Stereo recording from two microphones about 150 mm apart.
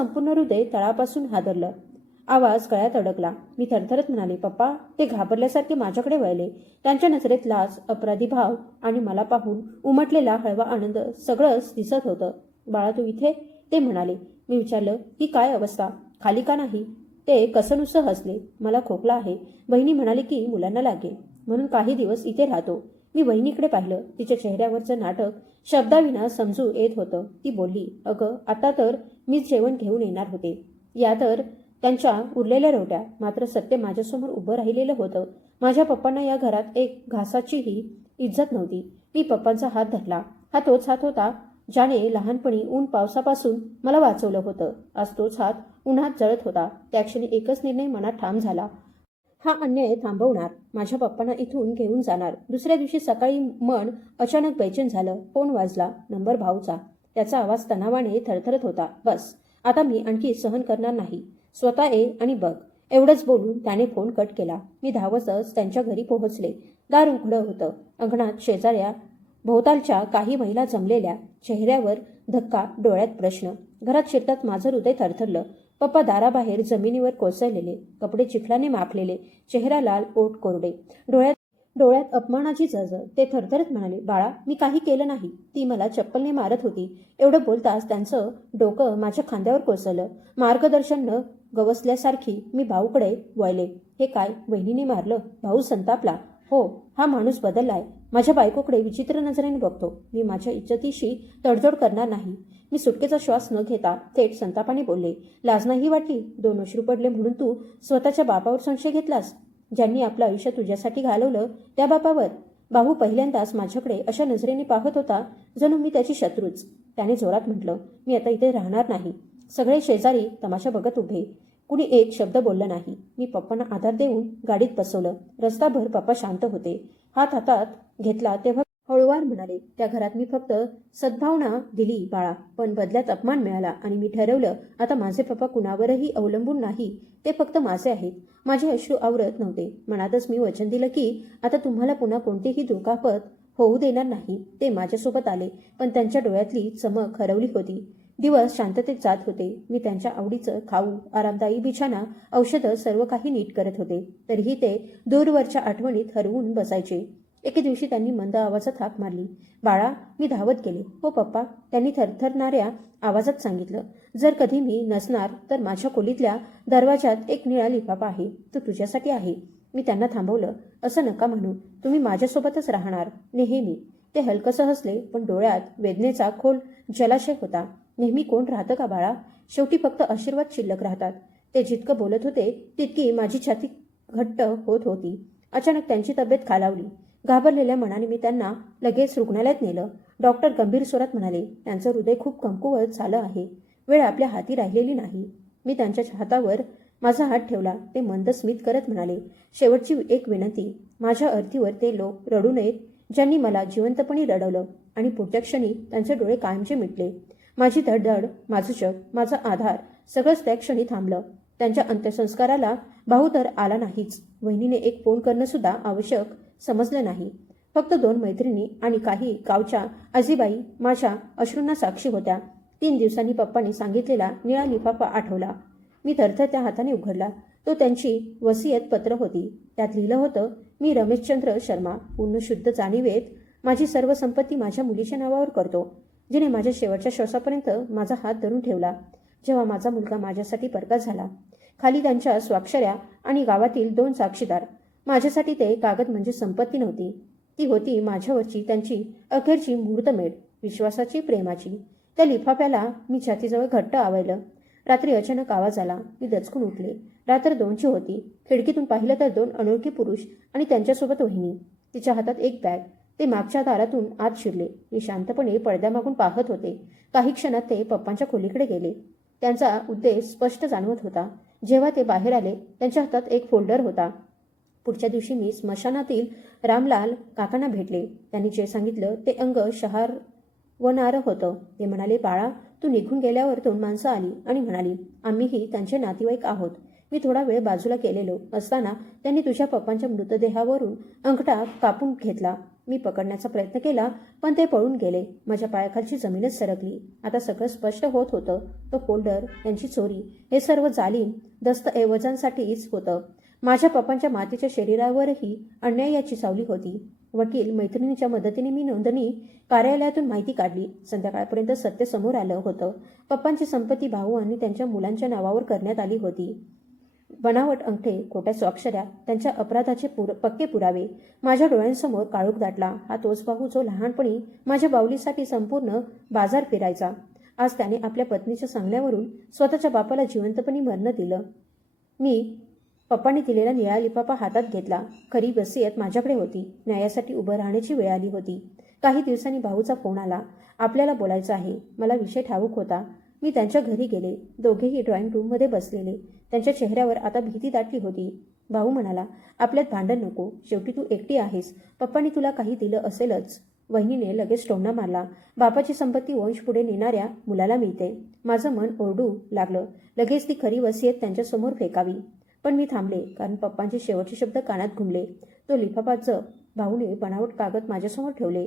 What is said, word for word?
संपूर्ण हृदय तळापासून हादरलं. आवाज गळ्यात अडकला. मी थरथरत म्हणाले, पप्पा. ते घाबरल्यासारखे माझ्याकडे वळले. त्यांच्या नजरेत लाज, अपराधी भाव आणि मला पाहून उमटलेला हळवा आनंद सगळंच दिसत होतं. बाळा, तू इथे? ते म्हणाले. मी विचारलं, ही काय अवस्था? खाली का नाही? ते कसनुसं हसले. मला खोकला आहे. वहिनी म्हणाली की मुलांना लागेल म्हणून काही दिवस इथे राहतो. मी वहिनीकडे पाहिलं. तिच्या चेहऱ्यावरचं नाटक शब्दाविना समजू येत होतं. ती बोलली, अगं आता तर मीच जेवण घेऊन येणार होते. या तर त्यांच्या उरलेल्या रोट्या. मात्र सत्य माझ्यासमोर उभं राहिलेलं होतं. माझ्या पप्पांना या घरात एक घासाचीही इज्जत नव्हती. मी पप्पांचा हात धरला. हा तोच हात होता ज्याने लहानपणी ऊन पावसापासून मला वाचवलं होतं. आज तोच हात उन्हात जळत होता. त्या क्षणी एकच निर्णय मनात ठाम झाला. हा अन्याय थांबवणार. माझ्या पप्पांना इथून घेऊन जाणार. दुसऱ्या दिवशी सकाळी मन अचानक बेचैन झालं. फोन वाजला. नंबर भाऊचा. त्याचा आवाज तणावाने थरथरत होता. बस, आता मी आणखी सहन करणार नाही. स्वतः ये आणि बघ. एवढंच बोलून त्याने फोन कट केला. मी धावतच त्यांच्या घरी पोहोचले. दार उघडं होतं. अंगणात शेजाऱ्या भोवतालच्या काही महिला जमलेल्या. चेहऱ्यावर धक्का, डोळ्यात प्रश्न. घरात शिरतात माझं हृदय थरथरलं. पप्पा दाराबाहेर जमिनीवर कोसळलेले, कपडे चिखलाने माखलेले, चेहरा लाल, ओठ कोरडे, डोळ्यात डोळ्यात अपमानाची जळजळ. ते थरथरत म्हणाले, बाळा, मी काही केलं नाही. ती मला चप्पलने मारत होती. एवढं बोलताच त्यांचं डोकं माझ्या खांद्यावर कोसळलं. मार्गदर्शन न गवसल्यासारखी मी भाऊकडे वळले. हे काय, वहिनीने मारलं? भाऊ संतापला. हो, हा माणूस बदललाय. माझ्या बायकोकडे विचित्र नजरेने बघतो. मी माझ्या इज्जतीशी तडजोड करणार नाही. मी सुटकेचा श्वास न घेता थेट संतापाने बोलले, लाज नाही वाटली? दोन अश्रू पडले म्हणून तू स्वतःच्या बापावर संशय घेतलास? ज्यांनी आपलं आयुष्य तुझ्यासाठी घालवलं त्या बापावर? भाऊ पहिल्यांदाच माझ्याकडे अशा नजरेने पाहत होता जणू मी त्याची शत्रूच. त्याने जोरात म्हटलं, मी आता इथे राहणार नाही. सगळे शेजारी तमाशा बघत उभे. कुणी एक शब्द बोलला नाही. मी पप्पांना आधार देऊन गाडीत बसवलं. रस्ताभर पप्पा शांत होते. हात हातात घेतला तेव्हा हळूवार म्हणाले, त्या घरात मी फक्त सद्भावना दिली बाळा, पण बदल्यात अपमान मिळाला आणि मी ठरवलं आता माझे पप्पा कुणावरही अवलंबून नाही. ते फक्त माझे आहेत. माझे अश्रू आवरत नव्हते. मनातच मी वचन दिलं की आता तुम्हाला पुन्हा कोणतीही दुखापत होऊ देणार नाही. ते माझ्यासोबत आले, पण त्यांच्या डोळ्यातली चमक हरवली होती. दिवस शांततेत जात होते. मी त्यांच्या आवडीचं खाऊ, आरामदायी बिछाना, औषधं सर्व काही नीट करत होते. तरीही ते दूरवरच्या आठवणीत हरवून बसायचे. एके दिवशी त्यांनी मंद आवाजात हाक मारली. बाळा, मी धावत गेले. हो पप्पा, त्यांनी थरथरणाऱ्या आवाजात सांगितलं. जर कधी मी नसणार तर माझ्या खोलीतल्या दरवाजात एक निळा लिफाफा आहे. तो तुझ्यासाठी आहे. मी त्यांना थांबवलं. असं नका म्हणू. तुम्ही माझ्यासोबतच राहणार नेहमी. ते हलकसं हसले, पण डोळ्यात वेदनेचा खोल जलाशय होता. नेहमी कोण राहतं का बाळा? शेवटी फक्त आशीर्वाद शिल्लक राहतात. ते जितकं बोलत होते तितकी माझी छाती घट्ट होत होती. अचानक त्यांची तब्येत खालावली. घाबरलेल्या मनाने मी त्यांना लगेच रुग्णालयात नेलं. डॉक्टर गंभीर स्वरात म्हणाले, त्यांचं हृदय खूप कमकुवत झालं आहे. वेळ आपल्या हाती राहिलेली नाही. मी त्यांच्या हातावर माझा हात ठेवला. ते मंद स्मित करत म्हणाले, शेवटची एक विनंती. माझ्या अर्थीवर ते लोक रडू नयेत ज्यांनी मला जिवंतपणी रडवलं. आणि पुढच्या क्षणी त्यांचे डोळे कायमचे मिटले. माझी धडधड, माझं जग, माझा आधार सगळंच त्या क्षणी थांबलं. त्यांच्या अंत्यसंस्काराला भाऊ तर आला नाहीच. वहिनीने एक फोन करणं सुद्धा आवश्यक समजलं नाही. फक्त दोन मैत्रिणी आणि काही गावच्या आजीबाई माझ्या अश्रूंना साक्षी होत्या. तीन दिवसांनी पप्पांनी सांगितलेला निळा लिफाफा आठवला. मी थरथरत्या हाताने उघडला. तो त्यांची वसियत पत्र होती. त्यात लिहिलं होतं, मी रमेशचंद्र शर्मा पूर्ण शुद्ध जाणीवेत माझी सर्व संपत्ती माझ्या मुलीच्या नावावर करतो, जिने माझ्या शेवटच्या श्वासापर्यंत माझा हात धरून ठेवला जेव्हा माझा मुलगा माझ्यासाठी परका झाला. खाली त्यांच्या स्वाक्षऱ्या आणि गावातील दोन साक्षीदार. माझ्यासाठी ते कागद म्हणजे संपत्ती नव्हती, ती होती माझ्यावरची त्यांची अखेरची मुहूर्तमेढ, विश्वासाची, प्रेमाची. त्या लिफाफ्याला मी छातीजवळ घट्ट आवळलं. रात्री अचानक आवाज आला. मी दचकून उठले. रात्र दोनची होती. खिडकीतून पाहिलं तर दोन अनोळखी पुरुष आणि त्यांच्यासोबत वहिनी. तिच्या हातात एक बॅग. ते मागच्या दारातून आत शिरले. मी शांतपणे पडद्यामागून पाहत होते. काही क्षणात ते पप्पांच्या खोलीकडे गेले. त्यांचा उद्देश स्पष्ट जाणवत होता. जेव्हा ते बाहेर आले त्यांच्या हातात एक फोल्डर होता. पुढच्या दिवशी मी स्मशानातील रामलाल काकांना भेटले. त्यांनी जे सांगितलं ते अंग शहारवणारं होतं. ते म्हणाले, बाळा, तू निघून गेल्यावर दोन माणसं आली आणि म्हणाली, आम्हीही त्यांचे नातेवाईक आहोत. मी थोडा वेळ बाजूला केलेलो असताना त्यांनी तुझ्या पप्पांच्या मृतदेहावरून अंगठा कापून घेतला. मी पकडण्याचा प्रयत्न केला पण ते पळून गेले. माझ्या पायाखालची जमीनच सरकली. आता सगळं स्पष्ट होत होतं. तो फोल्डर, त्यांची चोरी, हे सर्व जालीम दस्तऐवजांसाठीच होतं. माझ्या पप्पांच्या मातीच्या शरीरावरही अन्यायाची सावली होती. वकील मैत्रिणीच्या मदतीने मी नोंदणी कार्यालयातून माहिती काढली. संध्याकाळपर्यंत सत्य समोर आलं होतं. पप्पांची संपत्ती भाऊ आणि त्यांच्या मुलांच्या नावावर करण्यात आली होती. बनावट अंगठे, खोट्या स्वाक्षऱ्या, त्यांच्या अपराधाचे पुर पक्के पुरावे. माझ्या डोळ्यांसमोर काळोख दाटला. हा तोच भाऊ जो लहानपणी माझ्या बाहुलीसाठी संपूर्ण बाजार फिरायचा. आज त्याने आपल्या पत्नीच्या सांगण्यावरून स्वतःच्या बापाला जिवंतपणी मरण दिलं. मी पप्पांनी दिलेला निळा लिफाफा हातात घेतला. खरी वसियत माझ्याकडे होती. न्यायासाठी उभं राहण्याची वेळ आली होती. काही दिवसांनी भाऊचा फोन आला. आपल्याला बोलायचं आहे. मला विषय ठाऊक होता. मी त्यांच्या घरी गेले. दोघेही ड्रॉइंग रूममध्ये बसलेले. त्यांच्या चेहऱ्यावर आता भीती दाटली होती. भाऊ म्हणाला, आपल्यात भांडण नको. शेवटी तू एकटी आहेस. पप्पांनी तुला काही दिलं असेलच. वहिनीने लगेच टोमणा मारला. बापाची संपत्ती वंश पुढे नेणाऱ्या मुलाला मिळते. माझं मन ओरडू लागलं. लगेच ती खरी वसियत त्यांच्यासमोर फेकावी. पण मी थांबले, कारण पप्पांचे शेवटचे शब्द कानात घुमले. तो लिफाफा जप. भाऊने बनावट कागद माझ्यासमोर ठेवले.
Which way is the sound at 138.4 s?
20° right (ahead or behind).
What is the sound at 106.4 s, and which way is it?
A woman's voice, 20° right (ahead or behind).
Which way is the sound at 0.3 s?
20° right (ahead or behind).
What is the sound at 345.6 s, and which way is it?
A woman's voice, 20° right (ahead or behind).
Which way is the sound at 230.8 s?
20° right (ahead or behind).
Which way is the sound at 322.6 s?
20° right (ahead or behind).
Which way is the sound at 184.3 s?
20° right (ahead or behind).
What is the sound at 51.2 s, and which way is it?
A woman's voice, 15° right (ahead or behind).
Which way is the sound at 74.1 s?
25° right (ahead or behind).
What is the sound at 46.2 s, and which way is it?
A woman's voice, 20° right (ahead or behind).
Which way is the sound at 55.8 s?
30° right (ahead or behind).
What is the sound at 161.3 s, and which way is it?
A woman's voice, 20° right (ahead or behind).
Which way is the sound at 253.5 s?
20° right (ahead or behind).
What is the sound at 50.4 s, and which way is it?
A woman's voice, 40° right (ahead or behind).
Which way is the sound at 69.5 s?
15° right (ahead or behind).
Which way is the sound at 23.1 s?
20° right (ahead or behind).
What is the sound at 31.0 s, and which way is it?
A woman's voice, 20° right (ahead or behind).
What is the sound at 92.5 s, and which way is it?
A woman's voice, 20° right (ahead or behind).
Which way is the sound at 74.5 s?
15° right (ahead or behind).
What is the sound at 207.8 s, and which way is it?
A woman's voice, 20° right (ahead or behind).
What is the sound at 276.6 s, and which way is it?
Speech, 20° right (ahead or behind).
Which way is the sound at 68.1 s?
15° right (ahead or behind).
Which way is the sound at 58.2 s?
15° right (ahead or behind).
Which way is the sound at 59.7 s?
20° right (ahead or behind).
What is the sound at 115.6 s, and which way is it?
A woman's voice, 20° right (ahead or behind).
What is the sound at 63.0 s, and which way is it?
A woman's voice, 15° right (ahead or behind).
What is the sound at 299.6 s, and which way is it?
A woman's voice, 20° right (ahead or behind).